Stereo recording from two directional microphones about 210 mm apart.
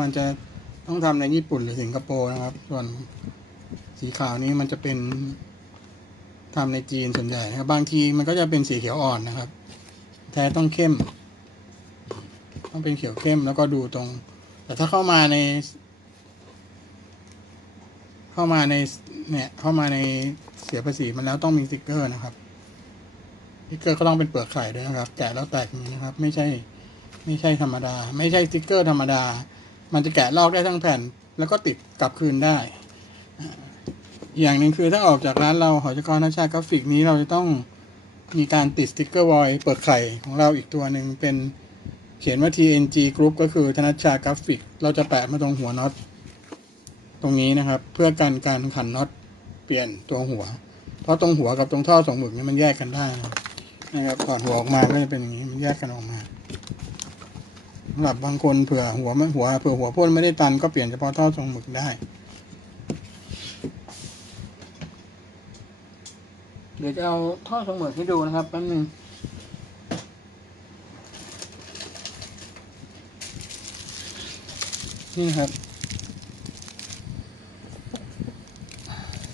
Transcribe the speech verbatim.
มันจะต้องทำในญี่ปุ่นหรือสิงคโปร์นะครับส่วนสีขาวนี้มันจะเป็นทำในจีนส่วนใหญ่นะครับบางทีมันก็จะเป็นสีเขียวอ่อนนะครับแท้ต้องเข้มต้องเป็นเขียวเข้มแล้วก็ดูตรงแต่ถ้าเข้ามาในเข้ามาในเนี่ยเข้ามาในเสียภาษีมันแล้วต้องมีสติ๊กเกอร์นะครับสติ๊กเกอร์ก็ต้องเป็นเปลือกไข่ด้วยนะครับแกะแล้วแตกอย่างนี้นะครับไม่ใช่ไม่ใช่ธรรมดาไม่ใช่สติ๊กเกอร์ธรรมดามันจะแกะลอกได้ทั้งแผ่นแล้วก็ติดกลับคืนได้อย่างหนึ่งคือถ้าออกจากร้านเราหอจก.ณชาติกราฟิกนี้เราจะต้องมีการติดสติ๊กเกอร์วอยล์เปลือกไข่ของเราอีกตัวหนึ่งเป็นเขียนว่า ที เอ็น จี Group ก็คือธนชาติกราฟิกเราจะแปะมาตรงหัวน็อตตรงนี้นะครับเพื่อกันการขันน็อตเปลี่ยนตัวหัวเพราะตรงหัวกับตรงท่อส่งหมึกนี่มันแยกกันได้นะครับถอดหัวออกมาก็จะเป็นอย่างนี้มันแยกกันออกมาสำหรับบางคนเผื่อหัวไม่หัวเผื่อหัวพ่นไม่ได้ตันก็เปลี่ยนเฉพาะท่อส่งหมึกได้เดี๋ยวจะเอาท่อส่งหมึกให้ดูนะครับแป๊บนึงนี่ครับ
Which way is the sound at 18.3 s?
15° left (ahead or behind).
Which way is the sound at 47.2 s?
25° left (ahead or behind).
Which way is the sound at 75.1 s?
20° left (ahead or behind).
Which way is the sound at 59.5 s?
20° left (ahead or behind).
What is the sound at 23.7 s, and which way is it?
Speech, 20° left (ahead or behind).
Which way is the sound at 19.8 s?
15° left (ahead or behind).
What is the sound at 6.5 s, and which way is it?
Speech, 15° left (ahead or behind).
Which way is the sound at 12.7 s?
25° left (ahead or behind).